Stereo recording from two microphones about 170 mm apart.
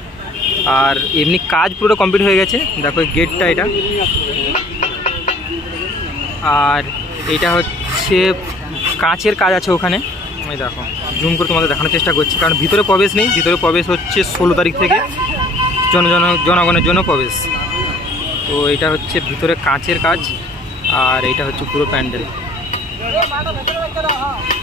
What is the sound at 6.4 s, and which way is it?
Speech, centre (ahead or behind).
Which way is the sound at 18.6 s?
Centre (ahead or behind).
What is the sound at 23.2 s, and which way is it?
Speech, 45° left (ahead or behind).